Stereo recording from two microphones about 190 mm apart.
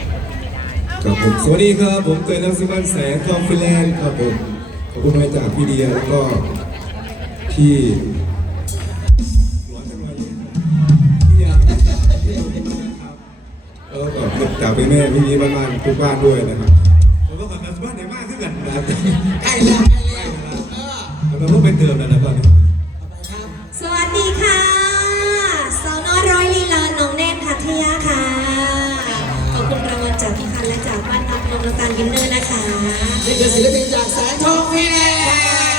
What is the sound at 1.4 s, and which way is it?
A man's voice, 60° right (ahead or behind).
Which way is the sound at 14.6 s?
60° right (ahead or behind).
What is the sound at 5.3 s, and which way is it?
A man's voice, 60° right (ahead or behind).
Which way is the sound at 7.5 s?
60° right (ahead or behind).